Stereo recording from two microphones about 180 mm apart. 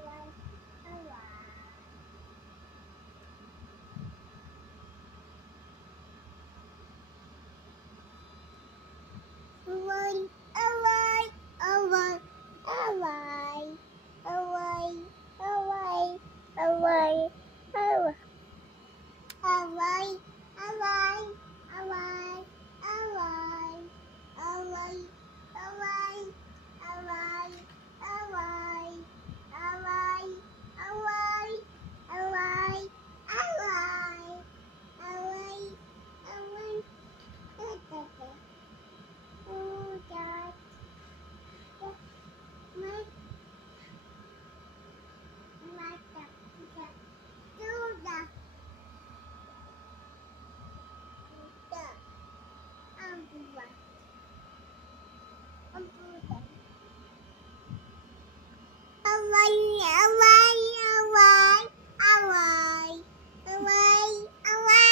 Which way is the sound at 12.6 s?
25° right (ahead or behind).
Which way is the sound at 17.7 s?
5° right (ahead or behind).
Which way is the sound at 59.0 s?
30° right (ahead or behind).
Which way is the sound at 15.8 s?
20° right (ahead or behind).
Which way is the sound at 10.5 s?
25° right (ahead or behind).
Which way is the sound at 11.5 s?
50° right (ahead or behind).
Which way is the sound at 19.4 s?
5° left (ahead or behind).